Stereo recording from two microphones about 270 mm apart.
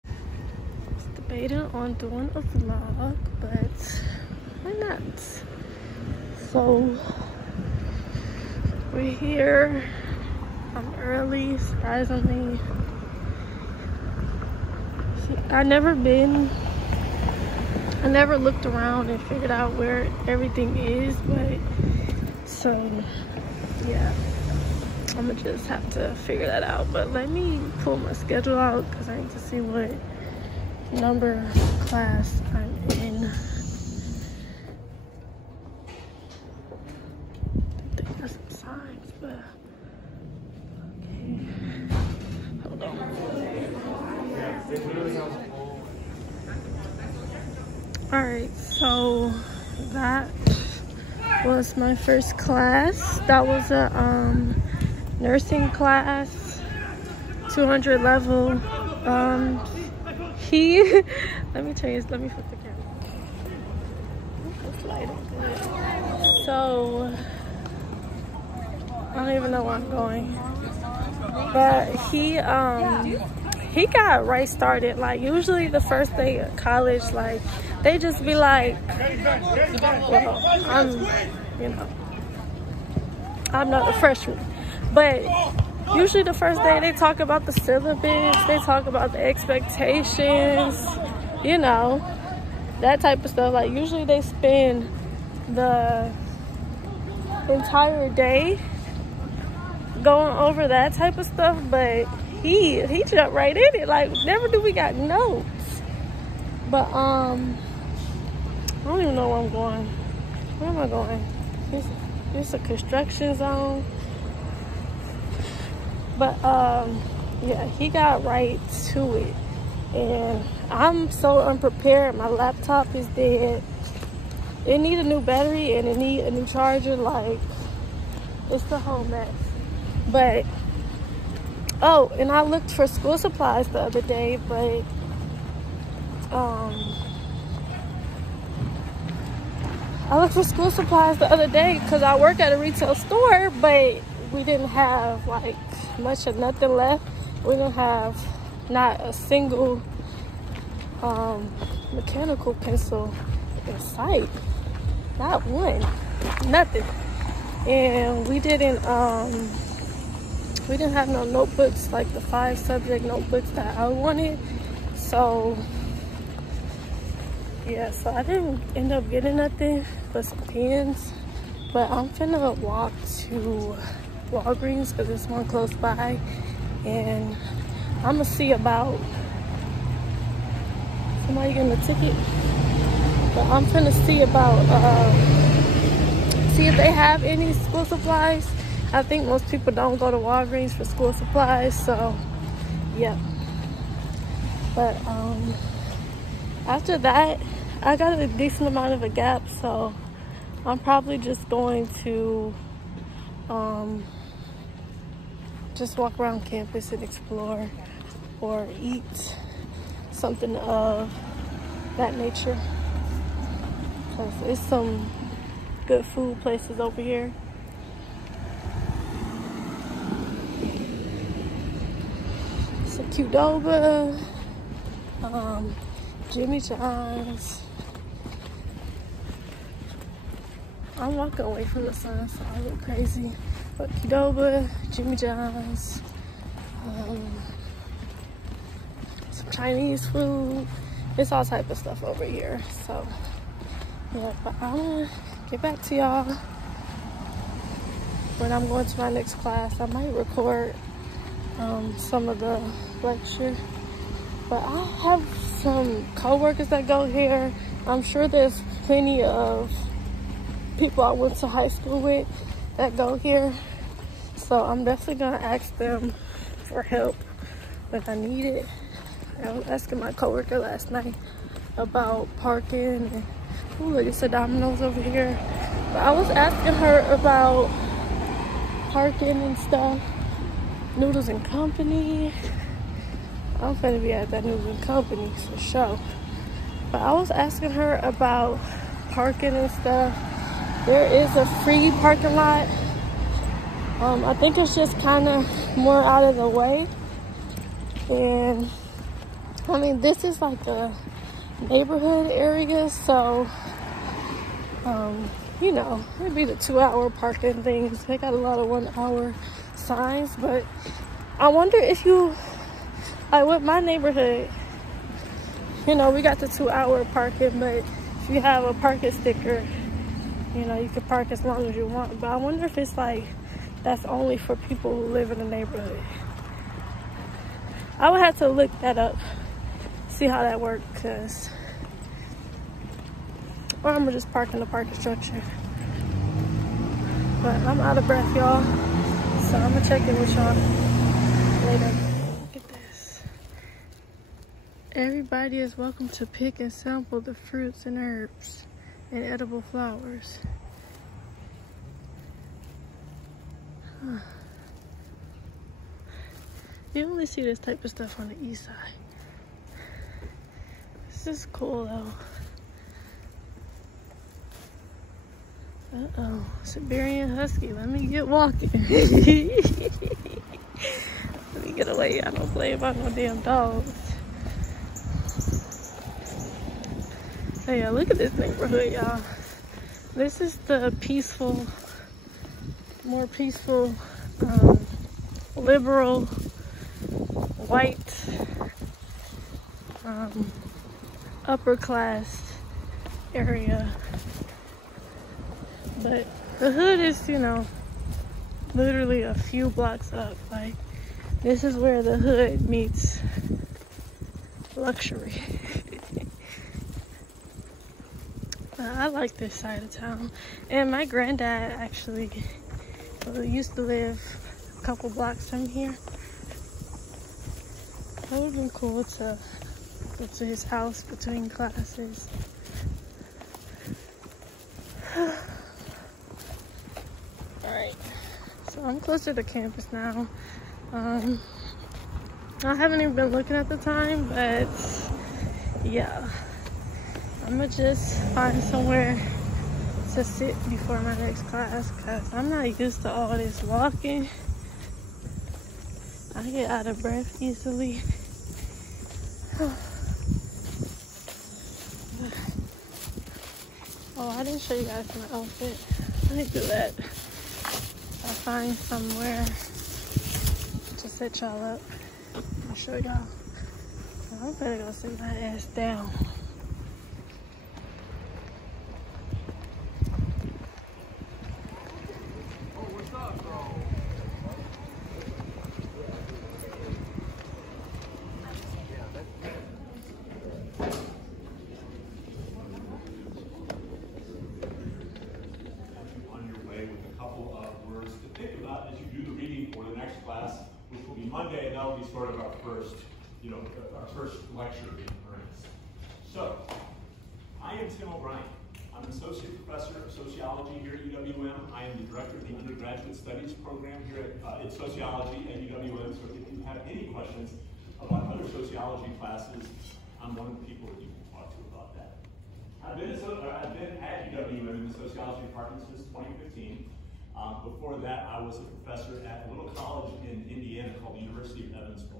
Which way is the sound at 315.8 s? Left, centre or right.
Centre.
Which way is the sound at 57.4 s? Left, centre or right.
Centre.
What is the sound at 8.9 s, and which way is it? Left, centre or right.
Speech, centre.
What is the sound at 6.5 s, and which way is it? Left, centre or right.
Speech, right.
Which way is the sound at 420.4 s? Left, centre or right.
Centre.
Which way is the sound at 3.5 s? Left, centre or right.
Centre.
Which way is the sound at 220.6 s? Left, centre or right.
Right.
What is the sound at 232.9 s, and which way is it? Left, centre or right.
Speech, centre.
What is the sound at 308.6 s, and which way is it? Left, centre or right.
Speech, centre.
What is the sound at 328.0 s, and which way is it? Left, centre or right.
Speech, centre.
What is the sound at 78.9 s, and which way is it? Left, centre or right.
Speech, right.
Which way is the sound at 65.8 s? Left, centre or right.
Right.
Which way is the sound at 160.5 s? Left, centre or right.
Centre.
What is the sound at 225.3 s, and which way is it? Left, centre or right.
Speech, centre.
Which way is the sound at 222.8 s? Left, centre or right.
Centre.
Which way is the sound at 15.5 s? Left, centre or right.
Centre.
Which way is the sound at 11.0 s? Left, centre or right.
Centre.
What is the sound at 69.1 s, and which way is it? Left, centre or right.
A woman's voice, centre.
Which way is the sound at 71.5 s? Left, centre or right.
Centre.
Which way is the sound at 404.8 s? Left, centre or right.
Centre.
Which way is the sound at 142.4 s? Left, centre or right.
Centre.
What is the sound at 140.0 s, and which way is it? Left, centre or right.
A woman's voice, centre.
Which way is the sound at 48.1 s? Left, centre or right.
Centre.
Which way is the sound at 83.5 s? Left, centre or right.
Centre.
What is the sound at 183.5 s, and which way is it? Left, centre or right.
Speech, centre.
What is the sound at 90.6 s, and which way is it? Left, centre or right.
Speech, right.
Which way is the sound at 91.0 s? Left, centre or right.
Centre.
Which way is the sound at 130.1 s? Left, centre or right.
Centre.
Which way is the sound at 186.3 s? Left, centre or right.
Centre.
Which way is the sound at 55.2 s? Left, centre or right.
Centre.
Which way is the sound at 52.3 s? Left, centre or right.
Centre.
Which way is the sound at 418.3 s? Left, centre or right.
Left.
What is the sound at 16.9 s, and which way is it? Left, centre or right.
Vehicle, left.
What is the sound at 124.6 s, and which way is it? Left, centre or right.
A woman's voice, centre.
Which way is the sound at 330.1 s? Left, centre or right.
Centre.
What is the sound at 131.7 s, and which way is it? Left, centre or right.
A woman's voice, centre.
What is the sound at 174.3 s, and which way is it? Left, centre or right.
Speech, centre.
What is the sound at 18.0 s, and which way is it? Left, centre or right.
Speech, centre.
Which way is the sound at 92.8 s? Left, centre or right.
Centre.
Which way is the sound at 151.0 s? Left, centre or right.
Centre.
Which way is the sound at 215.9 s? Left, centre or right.
Centre.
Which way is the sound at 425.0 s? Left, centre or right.
Centre.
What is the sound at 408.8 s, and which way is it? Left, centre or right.
Speech, centre.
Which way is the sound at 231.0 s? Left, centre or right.
Centre.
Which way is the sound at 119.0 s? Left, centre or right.
Centre.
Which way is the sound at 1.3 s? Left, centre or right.
Centre.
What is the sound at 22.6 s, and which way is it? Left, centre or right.
Speech, right.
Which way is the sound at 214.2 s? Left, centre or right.
Centre.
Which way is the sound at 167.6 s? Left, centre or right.
Centre.